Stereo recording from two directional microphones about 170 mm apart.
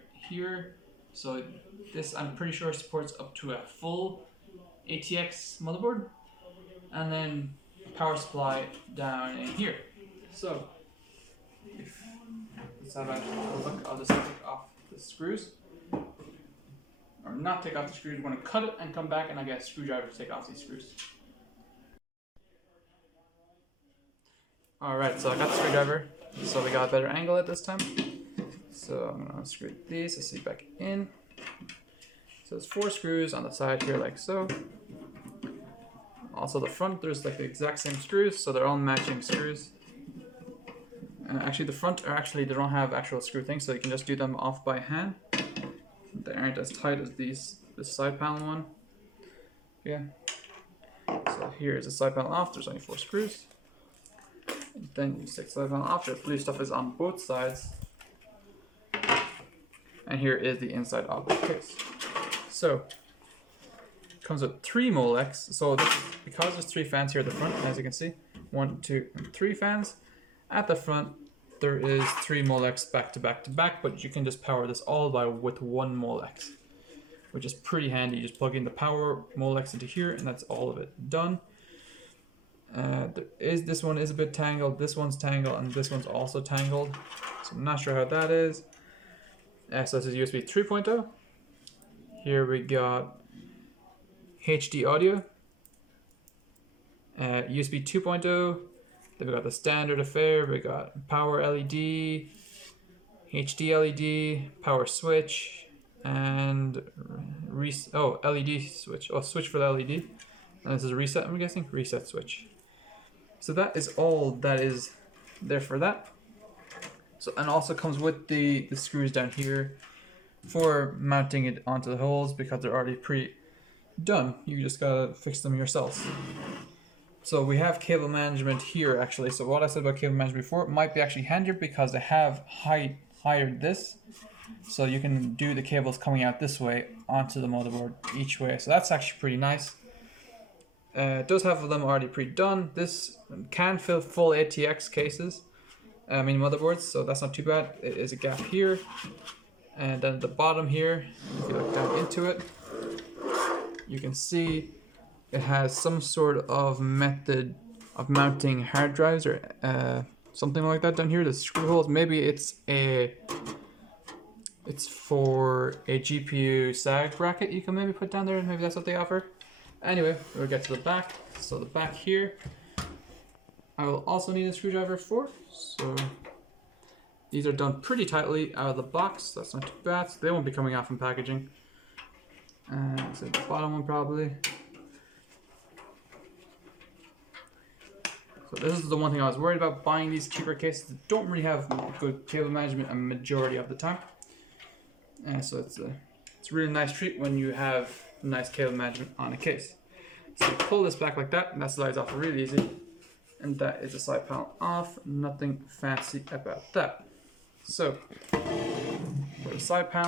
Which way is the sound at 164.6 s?
30° right (ahead or behind).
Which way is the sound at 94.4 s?
30° right (ahead or behind).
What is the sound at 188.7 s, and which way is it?
Speech, 30° right (ahead or behind).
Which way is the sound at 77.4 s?
35° right (ahead or behind).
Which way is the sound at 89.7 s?
35° right (ahead or behind).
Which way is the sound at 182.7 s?
30° right (ahead or behind).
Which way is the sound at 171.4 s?
50° right (ahead or behind).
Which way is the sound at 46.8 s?
25° right (ahead or behind).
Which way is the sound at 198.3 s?
30° right (ahead or behind).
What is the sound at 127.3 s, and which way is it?
Speech, 40° right (ahead or behind).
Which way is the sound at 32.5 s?
25° right (ahead or behind).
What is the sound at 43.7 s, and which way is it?
Speech, 30° right (ahead or behind).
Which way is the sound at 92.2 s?
40° right (ahead or behind).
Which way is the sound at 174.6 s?
30° right (ahead or behind).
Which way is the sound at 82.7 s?
40° right (ahead or behind).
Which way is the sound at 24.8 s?
25° right (ahead or behind).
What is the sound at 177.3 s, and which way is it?
Speech, 30° right (ahead or behind).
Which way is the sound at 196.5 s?
35° right (ahead or behind).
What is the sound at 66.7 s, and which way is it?
Speech, 55° right (ahead or behind).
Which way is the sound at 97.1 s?
40° right (ahead or behind).